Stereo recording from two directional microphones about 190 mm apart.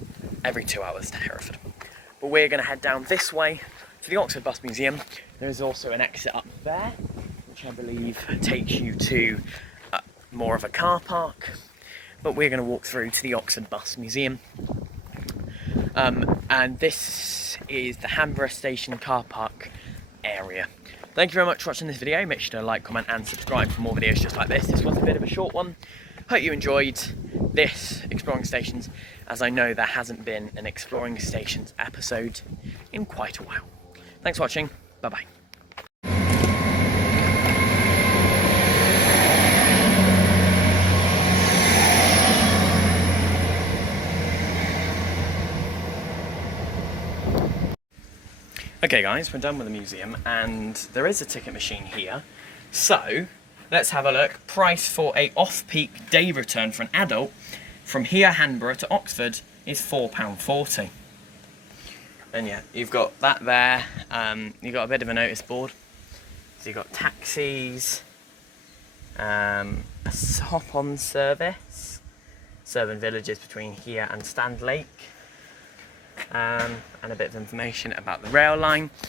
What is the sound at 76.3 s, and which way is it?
Speech, 25° left (ahead or behind).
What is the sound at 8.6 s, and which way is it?
Speech, 10° left (ahead or behind).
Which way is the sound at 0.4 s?
5° right (ahead or behind).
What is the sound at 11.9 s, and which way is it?
Speech, 5° right (ahead or behind).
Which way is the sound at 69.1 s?
Centre (ahead or behind).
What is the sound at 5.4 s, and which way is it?
Speech, 20° right (ahead or behind).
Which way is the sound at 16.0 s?
5° right (ahead or behind).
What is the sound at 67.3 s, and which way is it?
Speech, 10° right (ahead or behind).